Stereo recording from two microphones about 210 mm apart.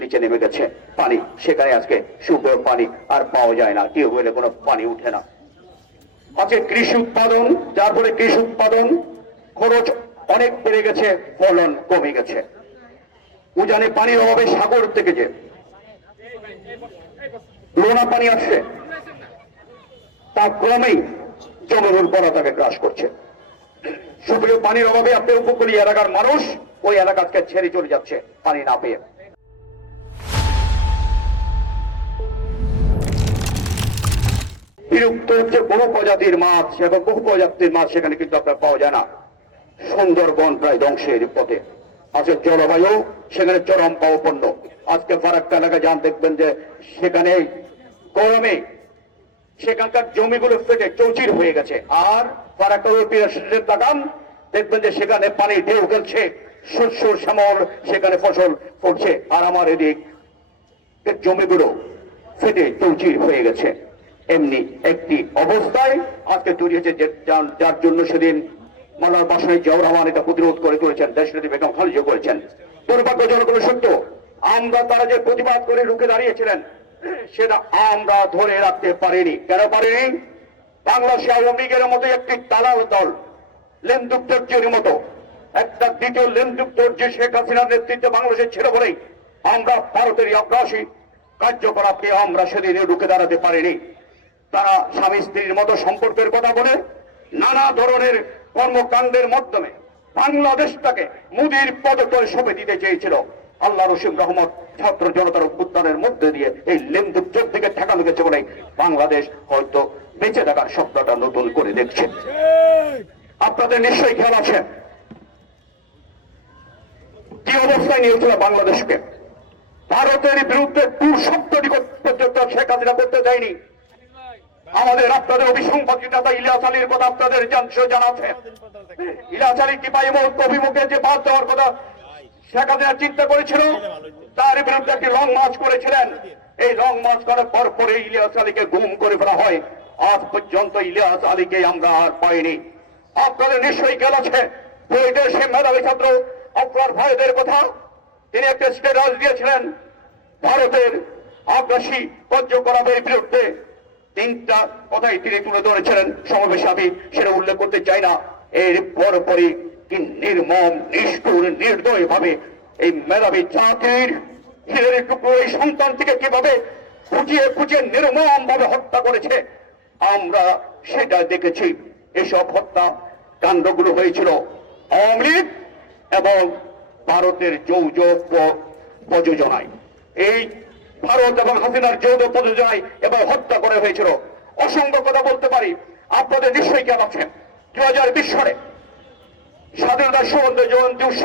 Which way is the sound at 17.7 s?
40° left (ahead or behind).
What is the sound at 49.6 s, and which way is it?
A man's voice, 40° left (ahead or behind).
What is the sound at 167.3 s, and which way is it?
A man's voice, 40° left (ahead or behind).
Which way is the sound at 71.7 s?
40° left (ahead or behind).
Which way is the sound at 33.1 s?
Centre (ahead or behind).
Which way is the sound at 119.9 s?
45° left (ahead or behind).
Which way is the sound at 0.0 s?
45° left (ahead or behind).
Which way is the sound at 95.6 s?
40° left (ahead or behind).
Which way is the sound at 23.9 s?
45° left (ahead or behind).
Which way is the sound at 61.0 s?
45° left (ahead or behind).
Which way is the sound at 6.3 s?
45° left (ahead or behind).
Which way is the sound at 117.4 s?
40° left (ahead or behind).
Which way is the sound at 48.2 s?
45° left (ahead or behind).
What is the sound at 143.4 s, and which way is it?
A man's voice, 45° left (ahead or behind).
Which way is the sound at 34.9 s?
45° left (ahead or behind).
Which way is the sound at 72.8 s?
45° left (ahead or behind).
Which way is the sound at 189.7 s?
45° left (ahead or behind).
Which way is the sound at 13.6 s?
45° left (ahead or behind).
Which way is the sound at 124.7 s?
45° left (ahead or behind).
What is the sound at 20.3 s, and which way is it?
A man's voice, 45° left (ahead or behind).